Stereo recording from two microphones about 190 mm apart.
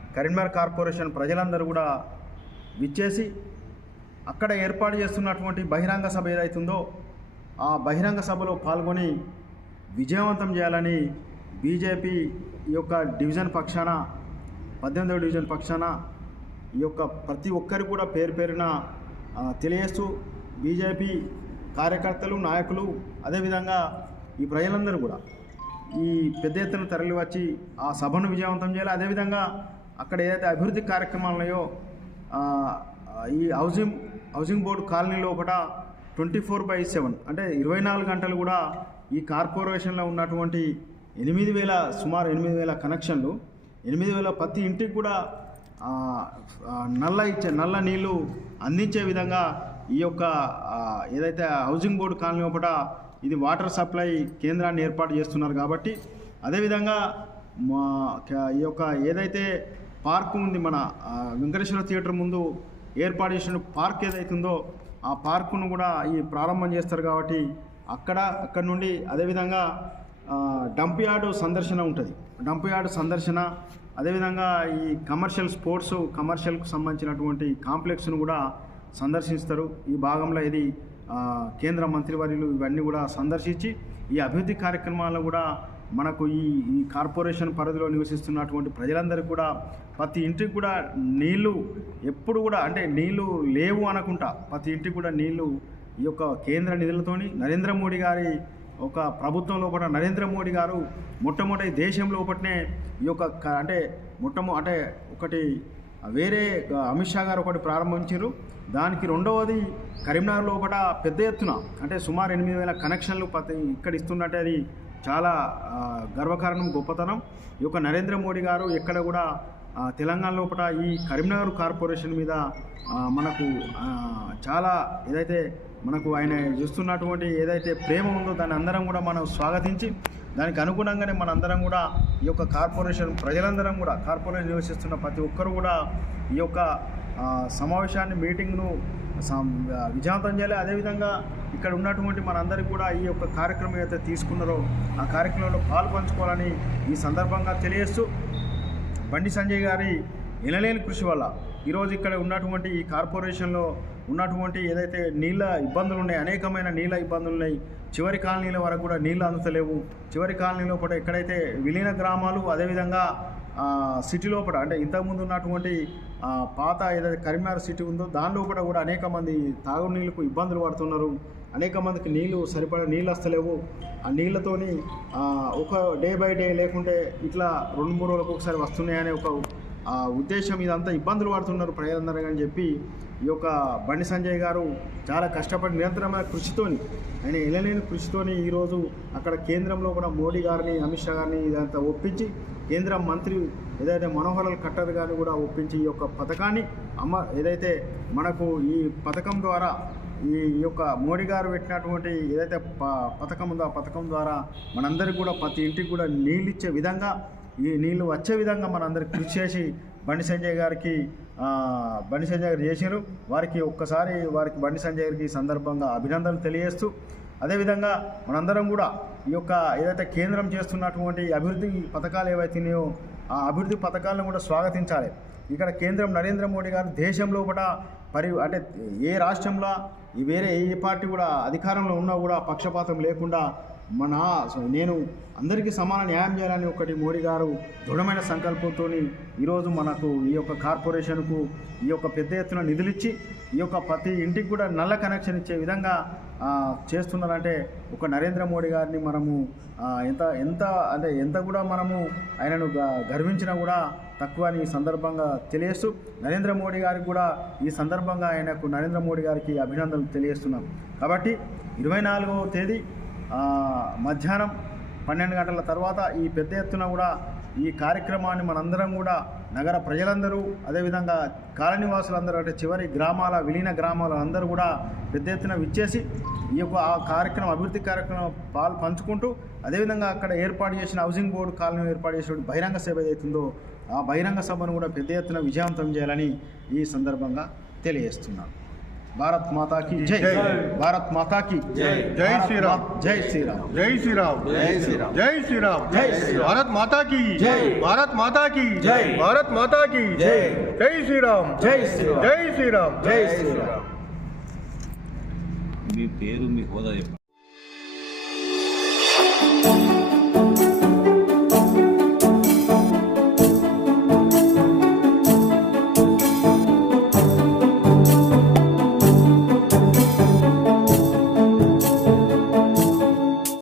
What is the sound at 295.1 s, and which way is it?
A man's voice, 5° left (ahead or behind).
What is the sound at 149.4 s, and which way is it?
A man's voice, 5° right (ahead or behind).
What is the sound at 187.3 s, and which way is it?
A man's voice, 15° right (ahead or behind).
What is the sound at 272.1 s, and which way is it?
A man's voice, 5° right (ahead or behind).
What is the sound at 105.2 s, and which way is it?
A man's voice, 15° right (ahead or behind).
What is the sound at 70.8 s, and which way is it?
A man's voice, 45° right (ahead or behind).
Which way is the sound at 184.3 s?
15° right (ahead or behind).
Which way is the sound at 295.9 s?
15° right (ahead or behind).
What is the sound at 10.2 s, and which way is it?
A man's voice, 15° right (ahead or behind).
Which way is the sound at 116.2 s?
10° right (ahead or behind).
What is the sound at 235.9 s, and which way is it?
A man's voice, 25° right (ahead or behind).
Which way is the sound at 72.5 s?
20° right (ahead or behind).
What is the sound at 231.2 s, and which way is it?
A man's voice, 15° right (ahead or behind).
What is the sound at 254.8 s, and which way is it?
A man's voice, 10° right (ahead or behind).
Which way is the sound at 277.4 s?
10° right (ahead or behind).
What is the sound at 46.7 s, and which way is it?
A man's voice, 15° right (ahead or behind).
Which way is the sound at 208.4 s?
10° right (ahead or behind).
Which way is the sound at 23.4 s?
20° right (ahead or behind).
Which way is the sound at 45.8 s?
10° right (ahead or behind).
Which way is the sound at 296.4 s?
Centre (ahead or behind).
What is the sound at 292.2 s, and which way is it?
A man's voice, centre (ahead or behind).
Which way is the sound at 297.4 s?
20° right (ahead or behind).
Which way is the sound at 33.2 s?
15° right (ahead or behind).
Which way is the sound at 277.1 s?
10° right (ahead or behind).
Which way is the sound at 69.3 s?
40° right (ahead or behind).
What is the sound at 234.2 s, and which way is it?
A man's voice, 55° right (ahead or behind).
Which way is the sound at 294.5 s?
10° right (ahead or behind).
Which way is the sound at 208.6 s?
20° right (ahead or behind).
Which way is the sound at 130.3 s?
Centre (ahead or behind).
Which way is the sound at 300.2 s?
20° right (ahead or behind).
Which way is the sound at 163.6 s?
15° right (ahead or behind).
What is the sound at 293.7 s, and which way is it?
A man's voice, 10° left (ahead or behind).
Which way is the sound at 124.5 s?
15° right (ahead or behind).